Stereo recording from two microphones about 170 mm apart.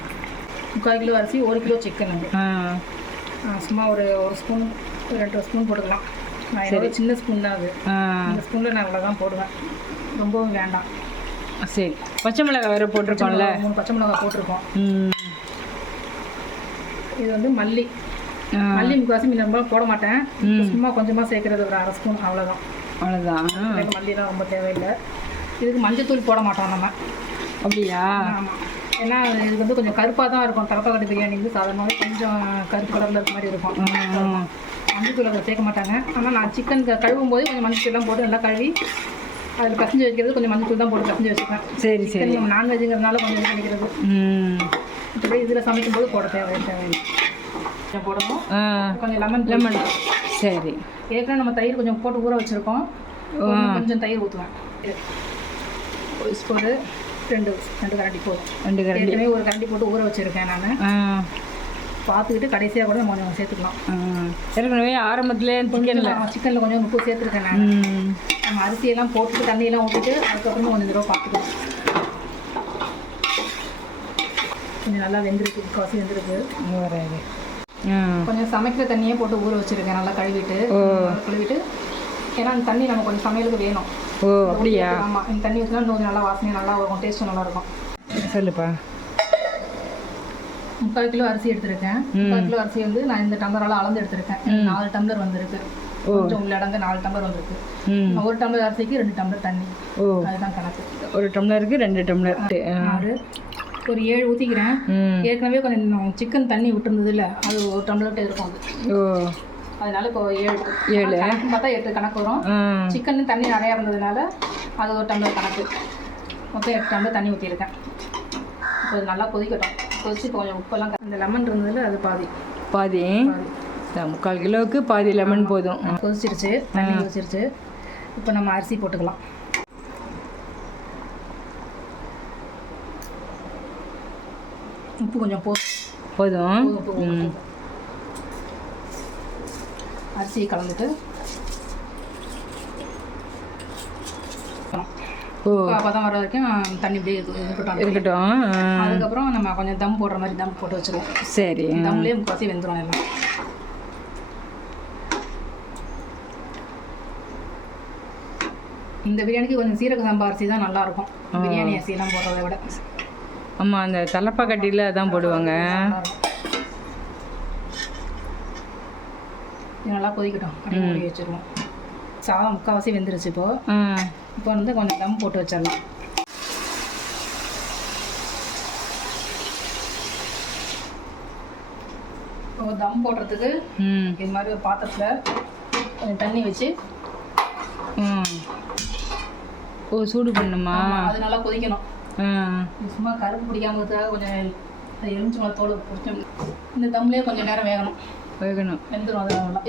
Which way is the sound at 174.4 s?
50° left (ahead or behind).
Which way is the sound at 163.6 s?
Centre (ahead or behind).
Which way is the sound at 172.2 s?
60° left (ahead or behind).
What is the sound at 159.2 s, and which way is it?
Speech, 55° left (ahead or behind).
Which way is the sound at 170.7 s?
5° right (ahead or behind).